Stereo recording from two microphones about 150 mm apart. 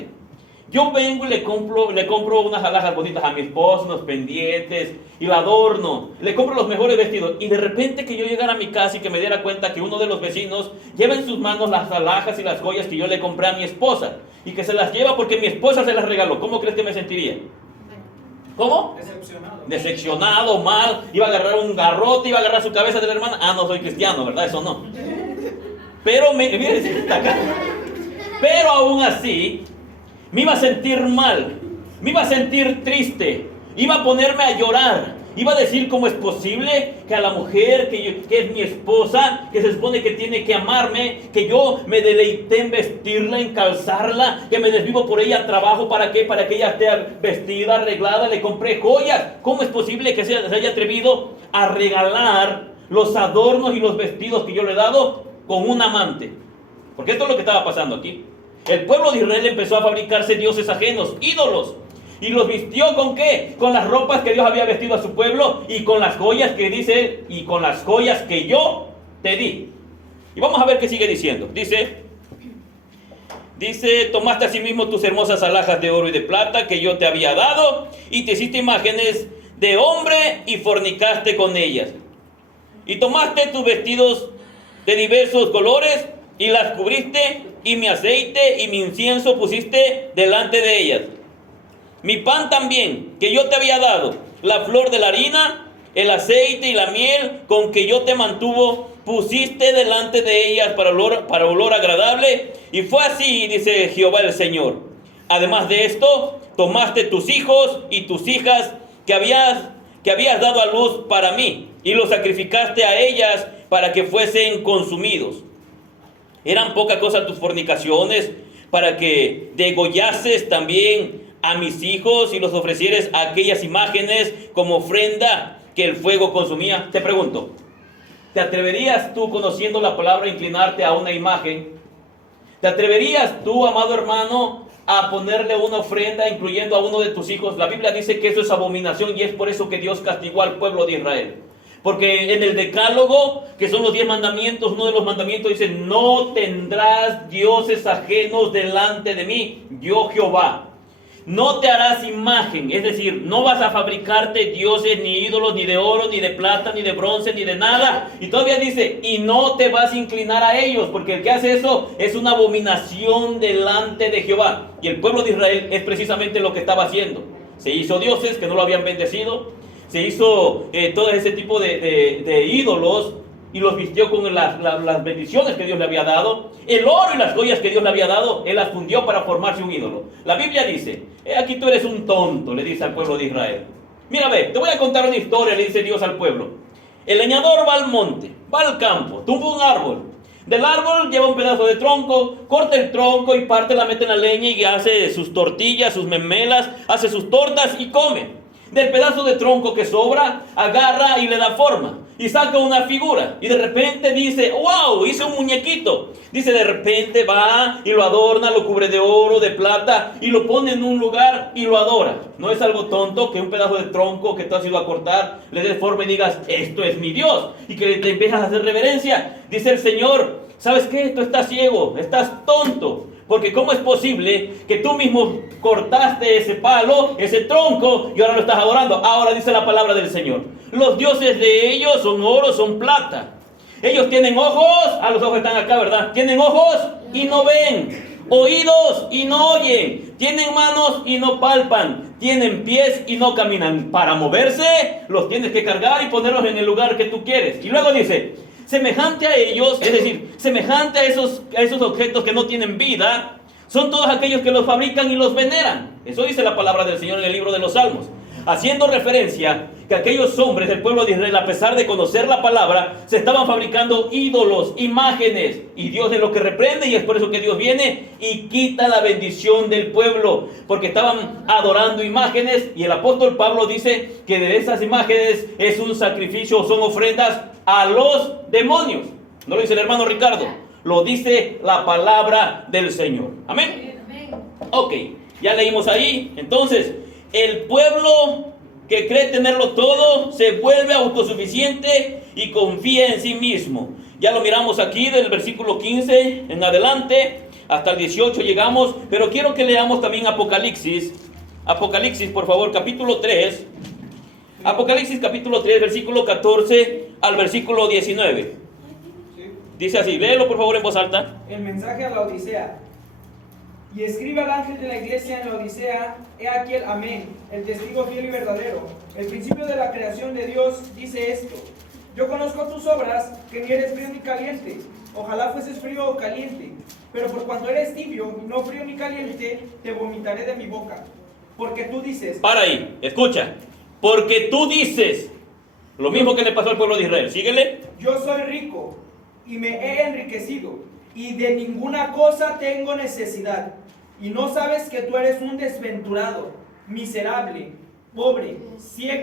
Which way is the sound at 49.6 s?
30° left (ahead or behind).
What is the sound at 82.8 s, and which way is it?
Speech, 45° left (ahead or behind).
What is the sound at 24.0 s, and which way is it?
A man's voice, 35° left (ahead or behind).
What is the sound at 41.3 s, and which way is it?
A man's voice, 35° left (ahead or behind).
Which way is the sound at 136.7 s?
35° left (ahead or behind).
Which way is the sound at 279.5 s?
35° left (ahead or behind).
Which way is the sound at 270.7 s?
35° left (ahead or behind).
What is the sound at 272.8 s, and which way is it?
A man's voice, 30° left (ahead or behind).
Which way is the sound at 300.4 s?
35° left (ahead or behind).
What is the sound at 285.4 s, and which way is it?
A man's voice, 45° left (ahead or behind).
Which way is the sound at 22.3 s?
40° left (ahead or behind).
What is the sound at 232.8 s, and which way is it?
A man's voice, 30° left (ahead or behind).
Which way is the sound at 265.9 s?
35° left (ahead or behind).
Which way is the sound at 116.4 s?
50° left (ahead or behind).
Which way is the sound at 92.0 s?
45° left (ahead or behind).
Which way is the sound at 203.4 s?
35° left (ahead or behind).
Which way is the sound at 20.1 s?
35° left (ahead or behind).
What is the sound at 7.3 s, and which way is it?
Speech, 35° left (ahead or behind).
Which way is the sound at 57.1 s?
30° left (ahead or behind).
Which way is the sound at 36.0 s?
30° left (ahead or behind).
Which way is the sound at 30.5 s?
35° left (ahead or behind).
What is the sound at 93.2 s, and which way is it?
Speech, 45° left (ahead or behind).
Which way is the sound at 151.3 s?
35° left (ahead or behind).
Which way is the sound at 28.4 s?
35° left (ahead or behind).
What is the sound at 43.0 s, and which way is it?
A man's voice, 35° left (ahead or behind).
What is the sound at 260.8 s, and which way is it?
A man's voice, 35° left (ahead or behind).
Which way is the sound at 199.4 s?
35° left (ahead or behind).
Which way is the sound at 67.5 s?
35° left (ahead or behind).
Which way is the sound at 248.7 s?
30° left (ahead or behind).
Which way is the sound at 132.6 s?
35° left (ahead or behind).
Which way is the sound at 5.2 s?
30° left (ahead or behind).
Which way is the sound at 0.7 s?
30° left (ahead or behind).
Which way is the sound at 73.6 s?
45° left (ahead or behind).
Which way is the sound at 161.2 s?
30° left (ahead or behind).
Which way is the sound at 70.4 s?
35° left (ahead or behind).